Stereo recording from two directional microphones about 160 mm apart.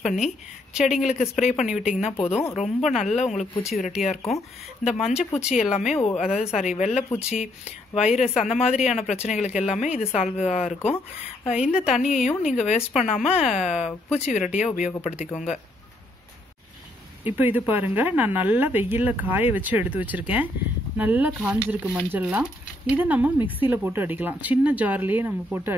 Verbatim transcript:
பண்ணி செடிங்களுக்கு ஸ்ப்ரே பண்ணி விட்டிங்கன்னா போதும். ரொம்ப நல்ல உங்களுக்கு பூச்சி விரட்டியாக இருக்கும். இந்த மஞ்சள் பூச்சி எல்லாமே, அதாவது சாரி வெள்ளைப்பூச்சி, வைரஸ் அந்த மாதிரியான பிரச்சனைகளுக்கு எல்லாமே இது சால்வாக இருக்கும். இந்த தண்ணியையும் நீங்கள் வேஸ்ட் பண்ணாமல் பூச்சி விரட்டியாக உபயோகப்படுத்திக்கோங்க. இப்போ இது பாருங்கள், நான் நல்லா வெயிலில் காய வச்சு எடுத்து வச்சுருக்கேன். நல்லா காஞ்சிருக்கு மஞ்சள்லாம். இதை நம்ம மிக்சியில் போட்டு அடிக்கலாம். சின்ன ஜார்லேயே நம்ம போட்டு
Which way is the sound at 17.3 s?
10° right (ahead or behind).